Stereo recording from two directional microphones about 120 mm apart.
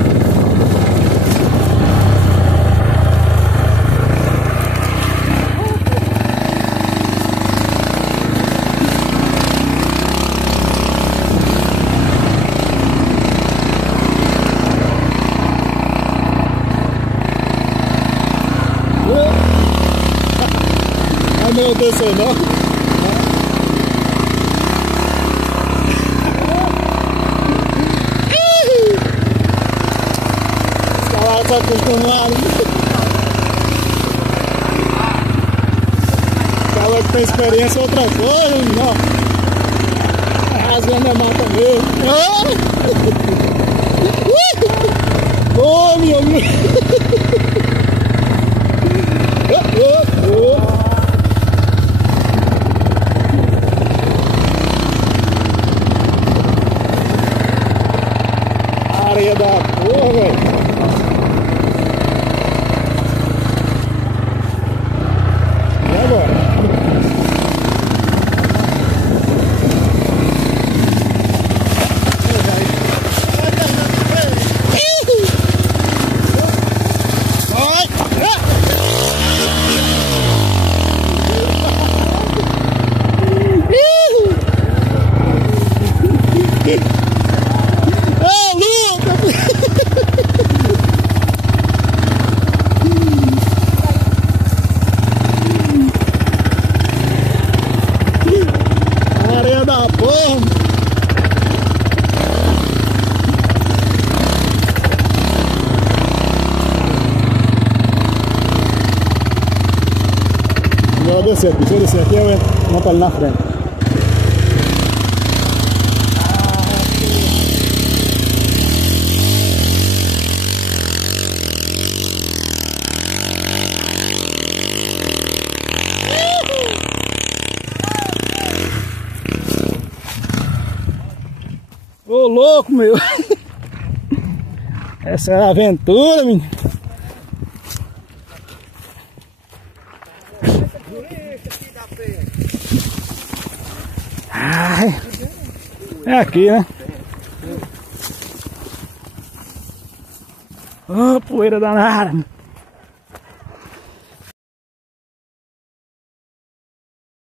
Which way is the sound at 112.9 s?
55° left (ahead or behind).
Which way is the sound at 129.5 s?
15° left (ahead or behind).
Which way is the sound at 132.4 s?
45° left (ahead or behind).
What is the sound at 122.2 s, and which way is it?
Vehicle, 35° left (ahead or behind).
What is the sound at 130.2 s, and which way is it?
Roaring cats, 30° left (ahead or behind).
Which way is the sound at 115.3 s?
50° left (ahead or behind).